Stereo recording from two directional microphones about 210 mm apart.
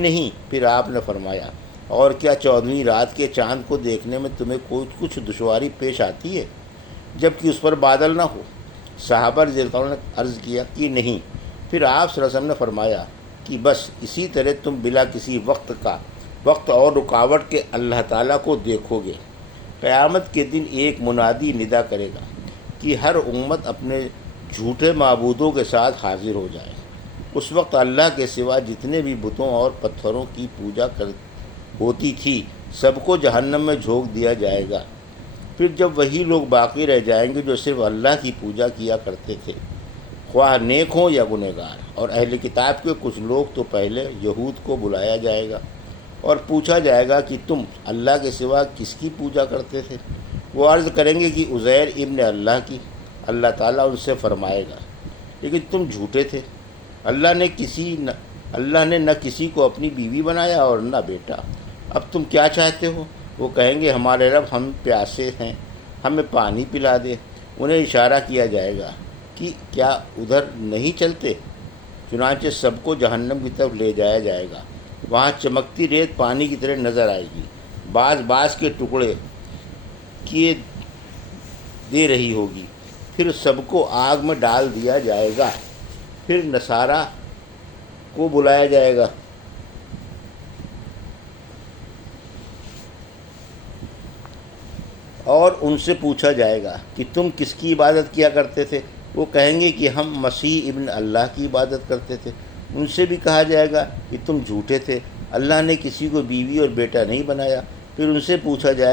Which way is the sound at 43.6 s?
20° left (ahead or behind).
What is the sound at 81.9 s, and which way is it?
A man's voice, 20° left (ahead or behind).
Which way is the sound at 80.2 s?
25° left (ahead or behind).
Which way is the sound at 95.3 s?
15° left (ahead or behind).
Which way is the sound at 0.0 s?
20° left (ahead or behind).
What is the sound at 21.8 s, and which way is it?
A man's voice, 20° left (ahead or behind).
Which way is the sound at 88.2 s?
20° left (ahead or behind).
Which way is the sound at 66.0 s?
25° left (ahead or behind).